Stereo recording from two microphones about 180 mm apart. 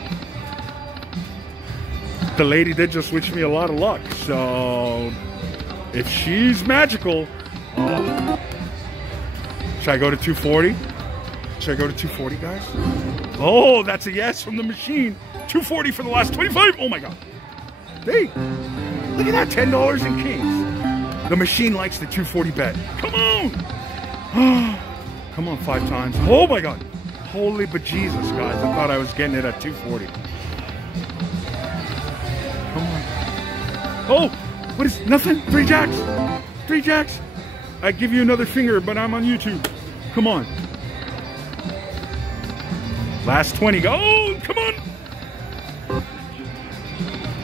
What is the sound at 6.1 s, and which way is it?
Speech, 15° left (ahead or behind).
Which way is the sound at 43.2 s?
10° left (ahead or behind).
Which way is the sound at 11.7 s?
15° left (ahead or behind).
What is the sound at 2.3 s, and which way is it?
Speech, 15° left (ahead or behind).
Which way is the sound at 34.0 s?
10° left (ahead or behind).